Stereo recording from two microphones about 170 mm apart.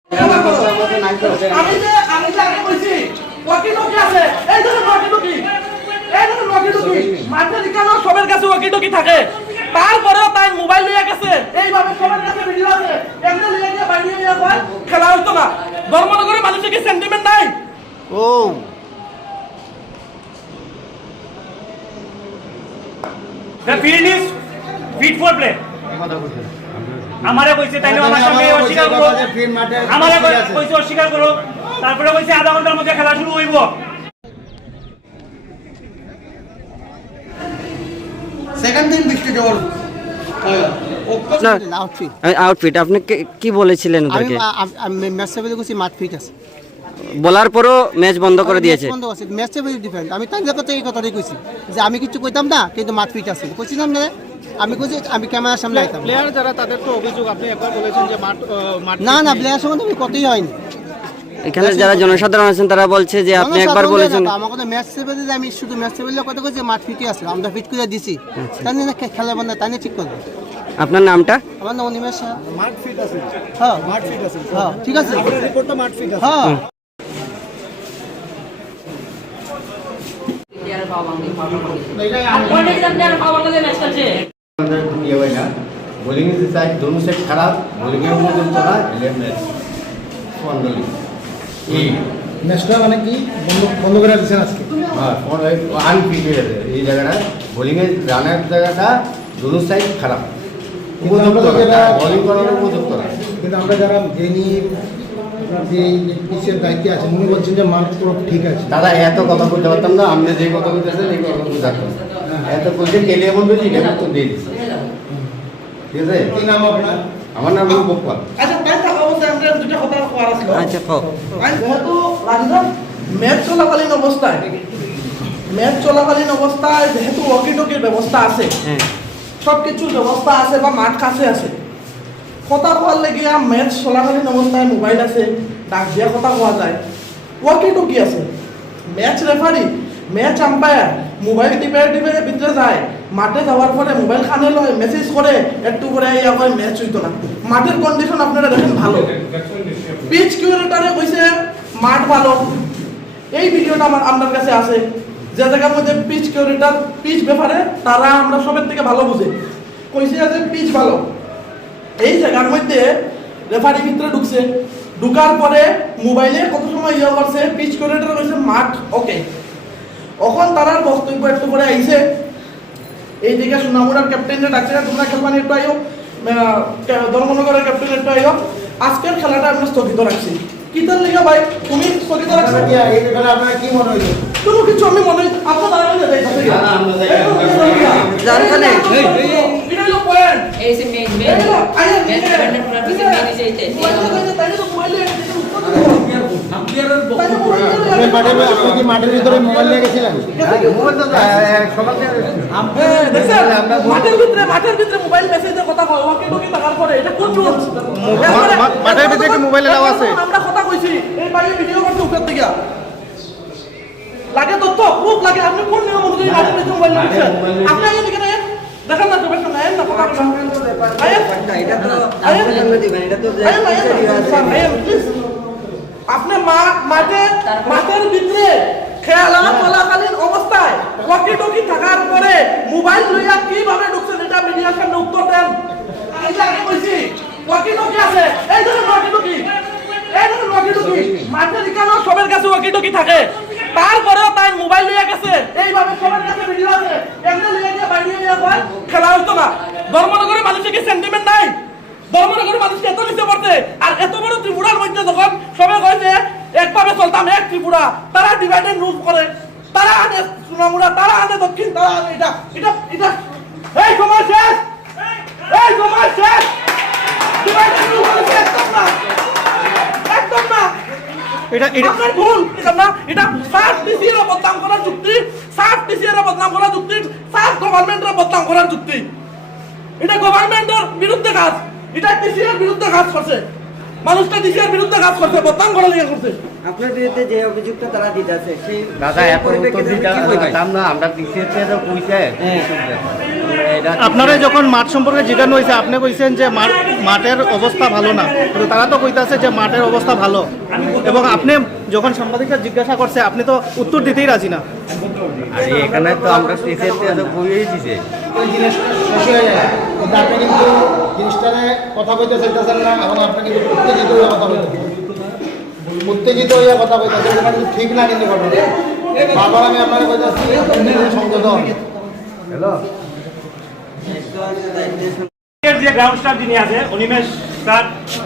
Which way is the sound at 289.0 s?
5° right (ahead or behind).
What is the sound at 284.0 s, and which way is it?
Speech, 15° left (ahead or behind).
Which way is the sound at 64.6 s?
15° right (ahead or behind).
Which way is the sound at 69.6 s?
5° left (ahead or behind).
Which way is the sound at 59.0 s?
Centre (ahead or behind).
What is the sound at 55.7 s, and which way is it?
Speech, 35° left (ahead or behind).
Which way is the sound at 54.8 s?
Centre (ahead or behind).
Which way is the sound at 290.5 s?
10° right (ahead or behind).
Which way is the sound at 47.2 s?
5° right (ahead or behind).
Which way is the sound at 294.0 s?
5° left (ahead or behind).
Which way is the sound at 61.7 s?
5° left (ahead or behind).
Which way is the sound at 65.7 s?
10° left (ahead or behind).